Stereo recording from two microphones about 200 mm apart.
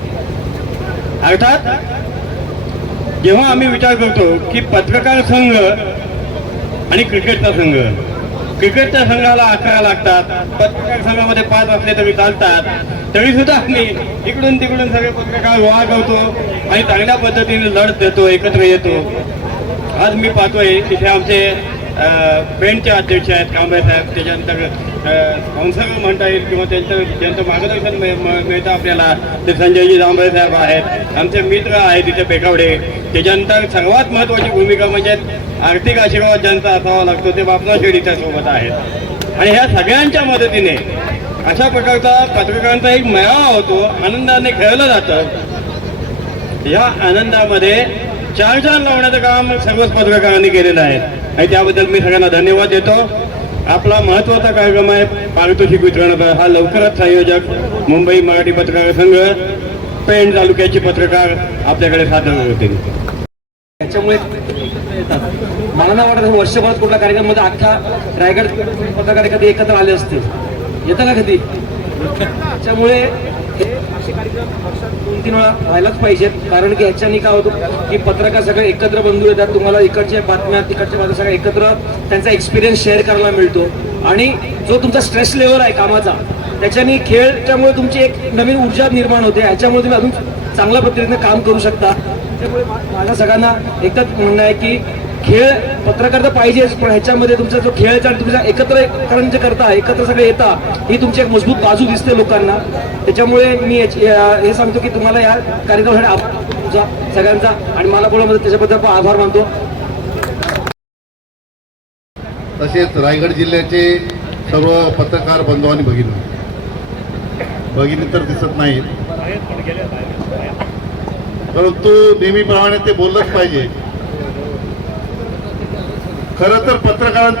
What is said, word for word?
अर्थात जेव्हा आम्ही विचार करतो की पत्रकार संघ आणि क्रिकेटचा संघ, क्रिकेटच्या संघाला अकरा लागतात, पत्रकार संघामध्ये पाच असले तरी चालतात, तरी सुद्धा आम्ही इकडून तिकडून सगळे पत्रकार गोळा करतो आणि चांगल्या पद्धतीने लढत देतो, एकत्र येतो. आज मी पाहतोय तिथे आमचे पेंटचे अध्यक्ष आहेत कांबळे साहेब, त्याच्यानंतर स्पॉन्सर म्हणता येईल किंवा त्यांचं त्यांचं मार्गदर्शन मिळतं आपल्याला, ते संजयजी जांभळे साहेब आहेत, आमचे मित्र आहेत तिथे पेकावडे. त्याच्यानंतर सर्वात महत्त्वाची भूमिका म्हणजे आर्थिक आशीर्वाद ज्यांचा असावा लागतो ते बापना शेडीच्या सोबत आहेत. आणि ह्या सगळ्यांच्या मदतीने अशा प्रकारचा पत्रकारांचा एक मेळावा होतो, आनंदाने खेळलं जातं. या आनंदामध्ये चार चार लावण्याचं काम सर्वच पत्रकारांनी केलेलं आहे आणि त्याबद्दल मी सगळ्यांना धन्यवाद देतो. आपला महत्त्वाचा कार्यक्रम आहे पारितोषिक वितरण. हा लवकरच संयोजक मुंबई मराठी पत्रकार संघ, पेण तालुक्याचे पत्रकार आपल्याकडे सादर होतील. त्याच्यामुळे मला ना वाटत वर्षभरात कुठल्या कार्यक्रमामध्ये अख्खा रायगड पत्रकार कधी एकत्र आले असते, येतं का कधी? त्याच्यामुळे हे असे कार्यक्रम वर्षात दोन तीन वेळा व्हायलाच पाहिजेत, कारण की ह्याच्यानी काय होतं की पत्रकार सगळे एकत्र बंधू येतात, तुम्हाला इकडच्या बातम्या तिकडच्या बातम्या सगळ्या एकत्र त्यांचा एक्सपिरियन्स शेअर करायला मिळतो. आणि जो तुमचा स्ट्रेस लेवल आहे कामाचा, त्याच्यानी खेळच्यामुळे तुमची एक नवीन ऊर्जा निर्माण होते, ह्याच्यामुळे तुम्ही अजून चांगल्या पद्धतीने काम करू शकता. त्यामुळे माझ्या सगळ्यांना एकच म्हणणं आहे की खेळ पत्रकार तर पाहिजेच, पण ह्याच्यामध्ये तुमचा जो खेळाचा आणि तुमचा एकत्रकरण जे करता, एकत्र सगळे येता, ही तुमची एक मजबूत बाजू दिसते लोकांना. त्याच्यामुळे मी हे सांगतो की तुम्हाला या कार्यक्रमासाठी आभार तुमचा सगळ्यांचा, आणि मला बोलण्यामध्ये त्याच्याबद्दल पण आभार मानतो. तसेच रायगड जिल्ह्याचे सर्व पत्रकार बंधू आणि भगिनी भगिनी तर दिसत नाहीत, परंतु नेहमीप्रमाणे ते बोललंच पाहिजे. खरं तर पत्रकारांचं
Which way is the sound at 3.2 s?
50° right (ahead or behind).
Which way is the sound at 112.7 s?
70° right (ahead or behind).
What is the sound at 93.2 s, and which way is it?
A man's voice, 50° right (ahead or behind).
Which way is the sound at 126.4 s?
65° right (ahead or behind).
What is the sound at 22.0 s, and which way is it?
Speech, 50° right (ahead or behind).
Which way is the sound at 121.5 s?
75° right (ahead or behind).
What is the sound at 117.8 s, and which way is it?
Speech, 75° right (ahead or behind).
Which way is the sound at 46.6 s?
45° right (ahead or behind).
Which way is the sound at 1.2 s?
50° right (ahead or behind).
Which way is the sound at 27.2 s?
45° right (ahead or behind).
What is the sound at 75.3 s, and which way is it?
A man's voice, 55° right (ahead or behind).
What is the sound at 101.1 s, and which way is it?
A man's voice, 55° right (ahead or behind).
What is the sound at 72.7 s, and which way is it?
A man's voice, 50° right (ahead or behind).